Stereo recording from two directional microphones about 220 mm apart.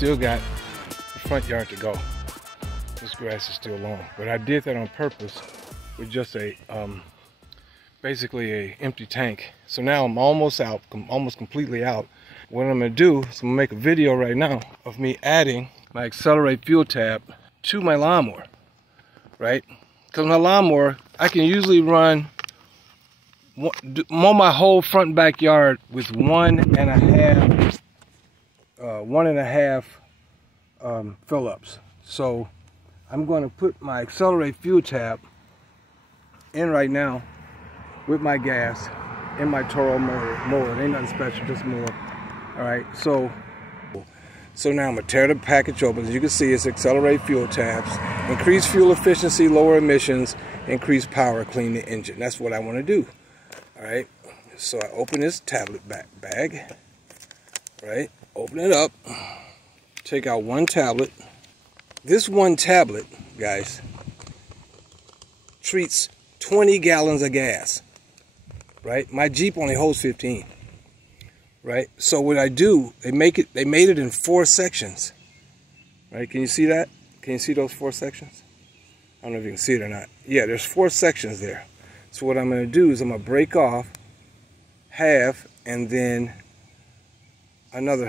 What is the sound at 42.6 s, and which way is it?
Speech, 5° left (ahead or behind).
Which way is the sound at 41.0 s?
45° right (ahead or behind).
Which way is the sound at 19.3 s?
Centre (ahead or behind).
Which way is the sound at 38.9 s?
25° left (ahead or behind).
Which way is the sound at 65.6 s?
Centre (ahead or behind).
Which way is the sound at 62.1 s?
5° right (ahead or behind).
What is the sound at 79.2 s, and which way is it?
Speech, centre (ahead or behind).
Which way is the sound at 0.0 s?
Centre (ahead or behind).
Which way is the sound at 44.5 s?
Centre (ahead or behind).